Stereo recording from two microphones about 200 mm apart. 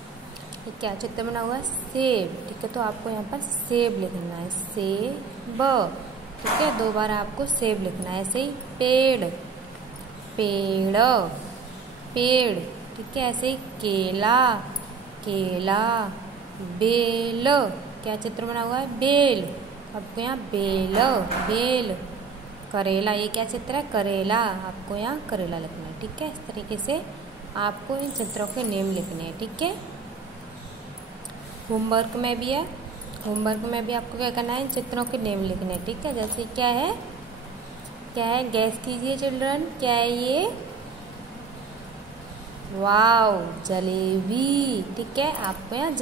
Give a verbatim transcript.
ये क्या चित्र बना हुआ है, सेब, ठीक है। तो आपको यहाँ पर सेब लिखना है, सेब, ठीक है। दो बार आपको सेब लिखना है। ऐसे ही पेड़, पेड़, पेड़, ठीक है। ऐसे ही केला, केला, बेल, क्या चित्र बना हुआ है, बेल, आपको यहाँ बेल, बेल, करेला, ये क्या चित्र है, करेला, आपको यहाँ करेला लिखना है, ठीक है। इस तरीके से आपको इन चित्रों के नेम लिखने हैं, ठीक है। होमवर्क में भी है, होमवर्क में भी आपको क्या करना है, इन चित्रों के नेम लिखने हैं, ठीक है। जैसे क्या है, क्या है, गैस कीजिए चिल्ड्रन, क्या है ये, वाव, जलेबी, ठीक है। आपको यहाँ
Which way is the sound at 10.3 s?
25° right (ahead or behind).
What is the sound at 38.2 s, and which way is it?
Mantra, 25° right (ahead or behind).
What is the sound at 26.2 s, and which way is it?
Mantra, 25° right (ahead or behind).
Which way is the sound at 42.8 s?
20° right (ahead or behind).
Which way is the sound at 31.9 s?
25° right (ahead or behind).